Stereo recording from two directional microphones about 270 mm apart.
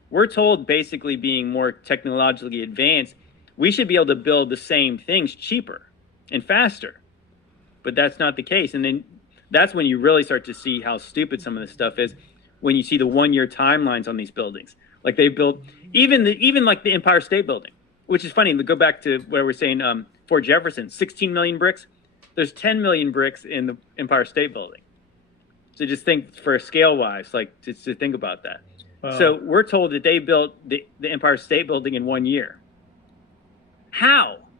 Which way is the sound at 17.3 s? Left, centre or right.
Left.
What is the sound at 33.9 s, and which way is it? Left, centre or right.
Speech, left.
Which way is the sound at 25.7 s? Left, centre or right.
Left.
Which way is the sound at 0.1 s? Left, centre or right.
Left.